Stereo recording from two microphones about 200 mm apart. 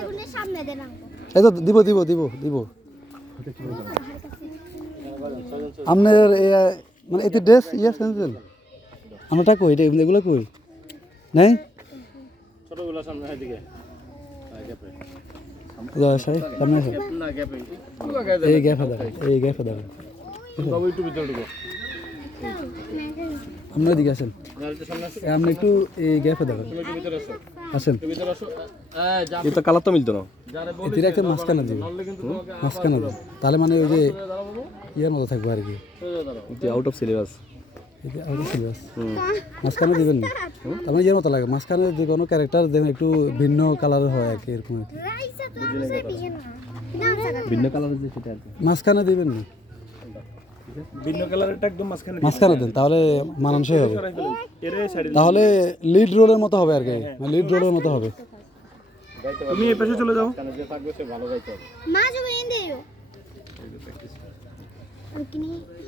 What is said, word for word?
এই তো দিব দিব দিব দিব আপনার মানে এতে ড্রেস ইয়া সেন্সেল আমারটা কই এটা এগুলো কই নাই ছোটগুলো সামনে এদিকে সাই সামনে না গ্যাপ এই গ্যাপ দাঁড়া এই গ্যাপ দাঁড়া বাবু একটু ভিতরে ঢুকো আপনারা দিকে আসেন আপনি একটু এই গ্যাপে দাঁড়ান একটু ভিতরে আসো আসেন একটু ভিতরে আসো এই যা এটা কালার তো মিলতো না এদিকে একটা মাস্কানা দিবেন মাস্কানা দাও তাহলে মানে ওই যে ইয়ার মতো থাকবে আর কি এটা আউট অফ সিলেবাস এটা আউট অফ সিলেবাস মাস্কানা দিবেন না তার মানে ইয়ার মতো লাগে মাস্কানা যে কোনো ক্যারেক্টার দেন একটু ভিন্ন কালার হয় আর কি এরকম আর কি ভিন্ন কালার যে সেটা আর কি মাস্কানা দিবেন না ভিন্ন কালারটা একদম মাঝখানে মাঝখানে দেন তাহলে মানানসই হবে তাহলে লিড রোলের মতো হবে আর কি লিড রোলের মতো হবে তুমি এই পাশে চলে যাও যে থাকবে সে ভালো গাইতে হবে মা যাবে ইন দেও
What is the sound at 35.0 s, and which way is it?
Speech, 55° left (ahead or behind).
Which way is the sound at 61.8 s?
60° left (ahead or behind).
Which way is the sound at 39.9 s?
55° left (ahead or behind).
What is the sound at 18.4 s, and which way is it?
Speech, 45° left (ahead or behind).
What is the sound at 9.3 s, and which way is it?
Speech, 35° left (ahead or behind).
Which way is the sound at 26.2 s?
70° left (ahead or behind).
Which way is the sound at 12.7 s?
5° right (ahead or behind).